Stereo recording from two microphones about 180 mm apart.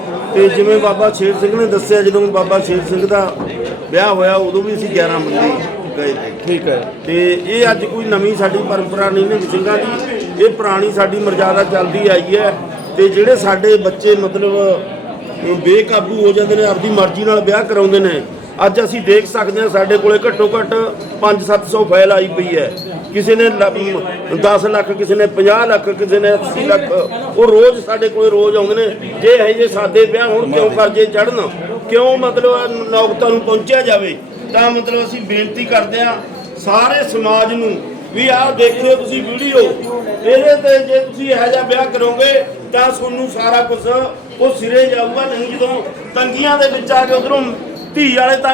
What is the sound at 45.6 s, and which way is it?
A man's voice, 45° left (ahead or behind).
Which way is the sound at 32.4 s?
10° right (ahead or behind).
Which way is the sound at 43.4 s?
65° left (ahead or behind).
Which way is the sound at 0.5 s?
10° right (ahead or behind).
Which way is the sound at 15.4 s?
40° right (ahead or behind).